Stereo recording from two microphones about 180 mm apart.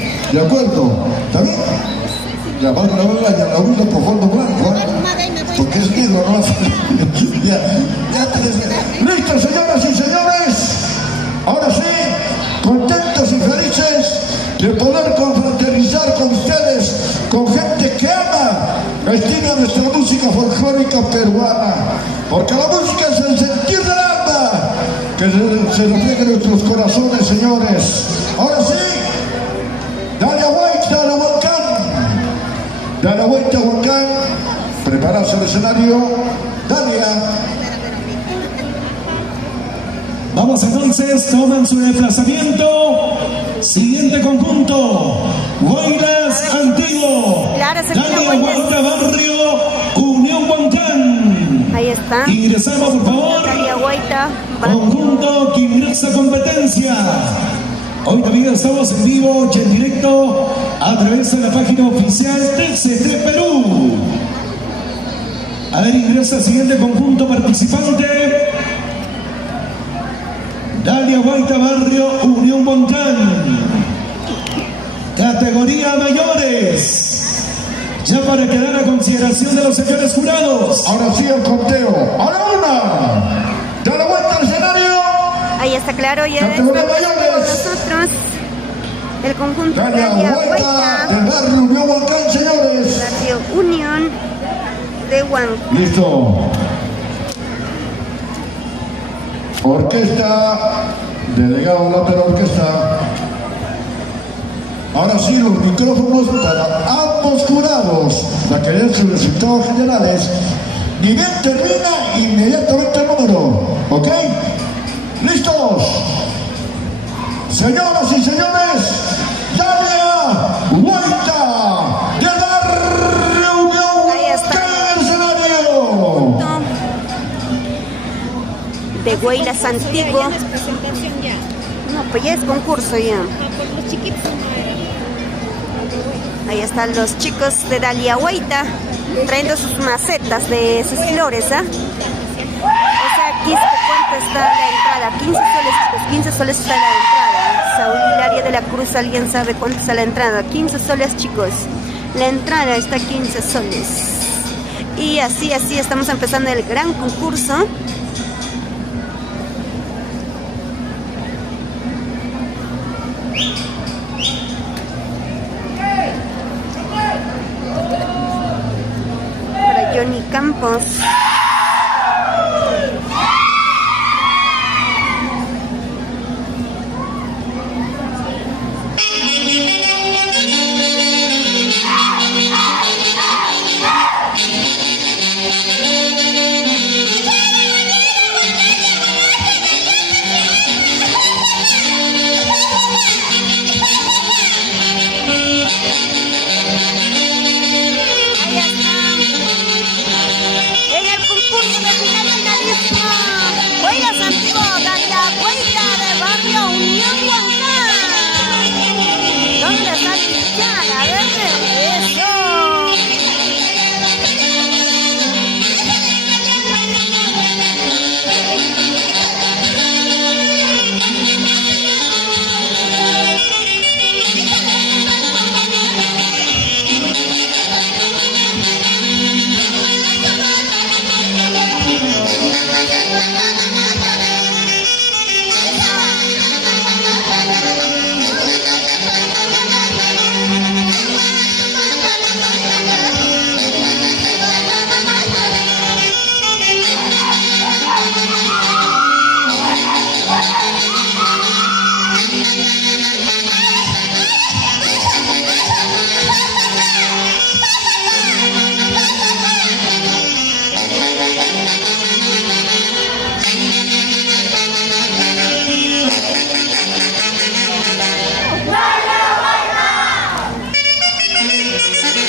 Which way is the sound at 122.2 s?
30° right (ahead or behind).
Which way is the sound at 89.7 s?
30° right (ahead or behind).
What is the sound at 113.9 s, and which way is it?
A man's voice, 25° right (ahead or behind).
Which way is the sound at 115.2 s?
30° right (ahead or behind).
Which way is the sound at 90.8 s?
5° right (ahead or behind).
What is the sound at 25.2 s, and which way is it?
A man's voice, 30° right (ahead or behind).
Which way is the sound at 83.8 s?
25° right (ahead or behind).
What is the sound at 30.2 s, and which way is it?
Music, 30° right (ahead or behind).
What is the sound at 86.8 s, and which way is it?
A man's voice, 30° right (ahead or behind).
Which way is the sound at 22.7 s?
30° right (ahead or behind).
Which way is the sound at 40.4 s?
30° right (ahead or behind).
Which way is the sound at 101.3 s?
30° right (ahead or behind).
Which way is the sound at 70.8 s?
30° right (ahead or behind).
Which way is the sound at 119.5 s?
30° right (ahead or behind).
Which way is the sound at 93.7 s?
5° right (ahead or behind).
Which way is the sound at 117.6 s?
30° right (ahead or behind).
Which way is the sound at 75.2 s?
25° right (ahead or behind).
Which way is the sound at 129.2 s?
5° left (ahead or behind).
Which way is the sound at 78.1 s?
25° right (ahead or behind).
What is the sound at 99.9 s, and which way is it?
A man's voice, 30° right (ahead or behind).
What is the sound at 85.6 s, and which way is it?
Speech, 5° right (ahead or behind).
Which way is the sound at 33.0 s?
30° right (ahead or behind).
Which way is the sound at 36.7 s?
25° right (ahead or behind).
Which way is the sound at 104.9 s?
30° right (ahead or behind).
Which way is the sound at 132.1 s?
5° right (ahead or behind).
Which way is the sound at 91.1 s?
30° right (ahead or behind).